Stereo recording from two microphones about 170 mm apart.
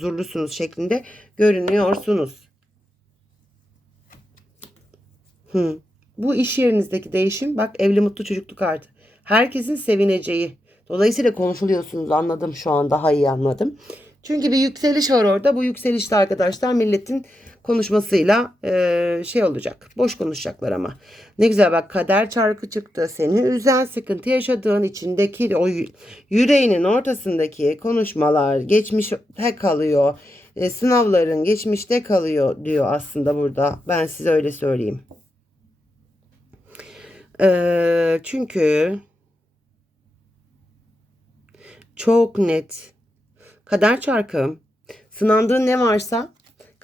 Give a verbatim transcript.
huzurlusunuz şeklinde görünüyorsunuz. Hı. Bu iş yerinizdeki değişim, bak evli mutlu çocuklu kartı. Herkesin sevineceği. Dolayısıyla konuşuluyorsunuz, anladım şu an, daha iyi anladım. Çünkü bir yükseliş var orada. Bu yükselişte arkadaşlar milletin konuşmasıyla e, şey olacak. Boş konuşacaklar ama. Ne güzel bak, kader çarkı çıktı. Seni üzen, sıkıntı yaşadığın içindeki o yüreğinin ortasındaki konuşmalar geçmişte kalıyor. E, sınavların geçmişte kalıyor diyor aslında burada. Ben size öyle söyleyeyim. E, çünkü çok net. Kader çarkı, sınandığın ne varsa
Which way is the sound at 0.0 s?
Centre (ahead or behind).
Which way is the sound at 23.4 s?
20° right (ahead or behind).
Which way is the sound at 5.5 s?
5° right (ahead or behind).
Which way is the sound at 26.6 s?
5° left (ahead or behind).